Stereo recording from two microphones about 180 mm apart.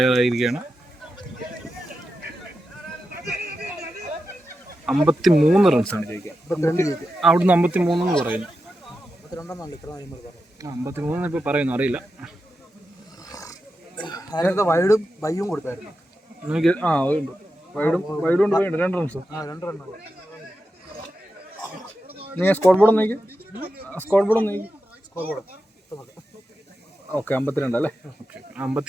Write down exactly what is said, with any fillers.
തയ്യാറായിരിക്കുകയാണ്. അമ്പത്തി മൂന്ന് റൺസാണ് ജയിക്കാൻ. അവിടുന്ന് അമ്പത്തി മൂന്നെന്ന് പറയുന്നു. അമ്പത്തി മൂന്ന് ഇപ്പോൾ പറയുന്നു, അറിയില്ല. വൈഡും ബൈയും കൊടുത്തായിരുന്നു. ആ ഉണ്ട്, വൈഡും വൈഡും കൊണ്ട് പോയിട്ട് രണ്ട് റൺസ്. രണ്ട് റൺ. നീ സ്കോർ ബോർഡ് നോക്കി, സ്കോർ ബോർഡ് നോക്കി. സ്കോർ ബോർഡ് ഓക്കെ, അമ്പത്തിരണ്ട് അല്ലേ? ഓക്കെ, അമ്പത്തി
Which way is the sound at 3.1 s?
60° right (ahead or behind).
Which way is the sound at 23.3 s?
55° right (ahead or behind).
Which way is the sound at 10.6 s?
20° right (ahead or behind).